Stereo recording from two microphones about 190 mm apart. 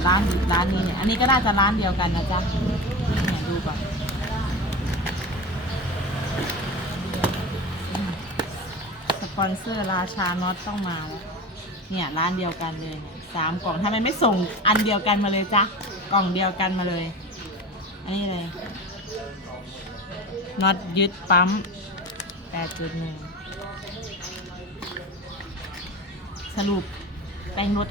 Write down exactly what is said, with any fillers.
ร้านร้านนี้เนี่ยอันนี้ก็น่าจะร้านเดียวกันนะจ๊ะเนี่ยดูก่อนสปอนเซอร์ราชาน็อตต้องมาแล้วเนี่ยร้านเดียวกันเลยสามกล่องทำไมไม่ส่งอันเดียวกันมาเลยจ๊ะกล่องเดียวกันมาเลยอันนี้เลยน็อตยึดปั๊ม แปดจุดหนึ่ง สรุปแป้งรถ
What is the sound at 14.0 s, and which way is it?
Speech, 30° left (ahead or behind).